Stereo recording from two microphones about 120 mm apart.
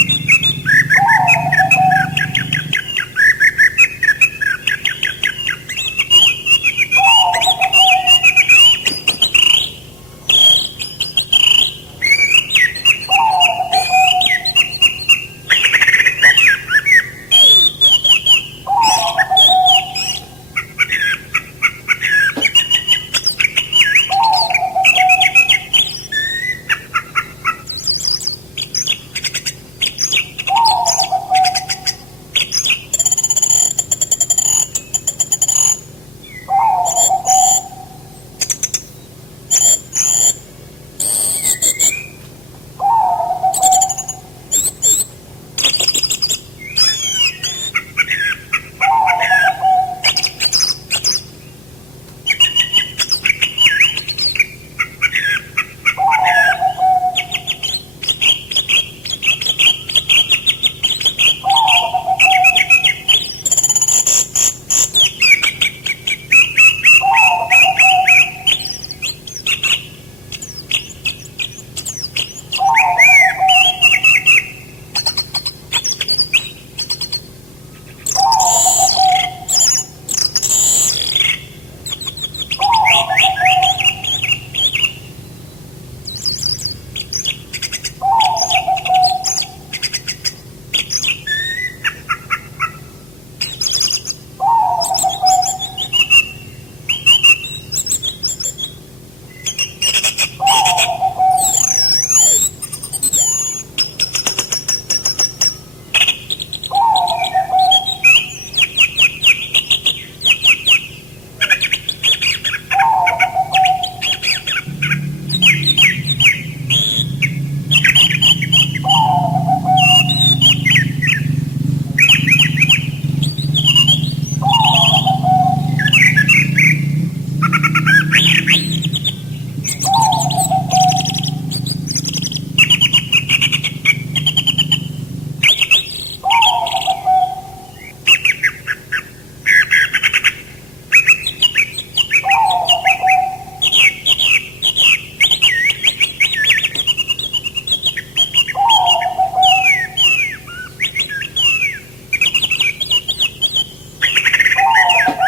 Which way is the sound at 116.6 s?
20° left (ahead or behind).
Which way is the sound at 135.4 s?
15° left (ahead or behind).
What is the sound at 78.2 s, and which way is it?
Owl, 15° left (ahead or behind).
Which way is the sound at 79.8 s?
50° left (ahead or behind).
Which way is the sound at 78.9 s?
20° left (ahead or behind).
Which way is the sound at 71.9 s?
20° left (ahead or behind).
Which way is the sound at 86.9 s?
20° left (ahead or behind).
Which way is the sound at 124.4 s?
15° left (ahead or behind).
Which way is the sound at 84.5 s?
20° left (ahead or behind).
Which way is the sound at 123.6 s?
50° right (ahead or behind).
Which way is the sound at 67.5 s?
15° left (ahead or behind).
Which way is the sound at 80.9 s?
20° left (ahead or behind).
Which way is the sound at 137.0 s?
10° left (ahead or behind).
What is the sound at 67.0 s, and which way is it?
Dog, 15° left (ahead or behind).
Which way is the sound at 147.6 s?
20° left (ahead or behind).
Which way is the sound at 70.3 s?
20° left (ahead or behind).